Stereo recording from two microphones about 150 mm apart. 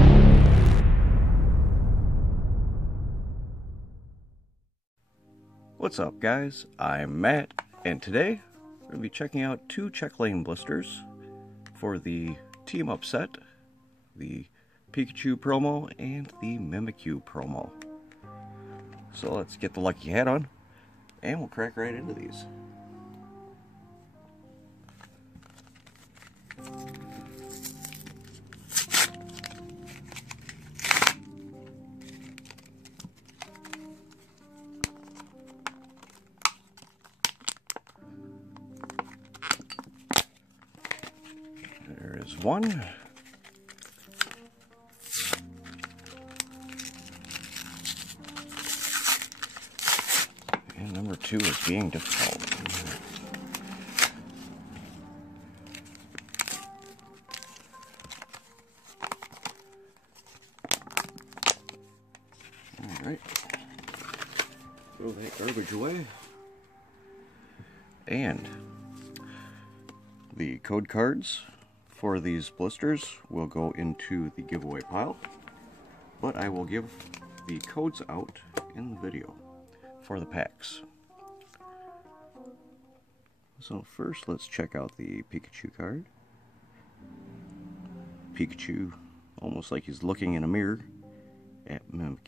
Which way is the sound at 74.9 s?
15° left (ahead or behind).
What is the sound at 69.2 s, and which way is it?
Music, 5° left (ahead or behind).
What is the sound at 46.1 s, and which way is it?
Crumpling, centre (ahead or behind).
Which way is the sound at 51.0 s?
5° left (ahead or behind).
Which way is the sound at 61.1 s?
20° right (ahead or behind).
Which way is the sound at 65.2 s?
55° right (ahead or behind).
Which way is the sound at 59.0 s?
15° right (ahead or behind).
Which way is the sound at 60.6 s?
10° right (ahead or behind).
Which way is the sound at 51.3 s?
10° right (ahead or behind).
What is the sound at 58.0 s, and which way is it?
Music, 20° right (ahead or behind).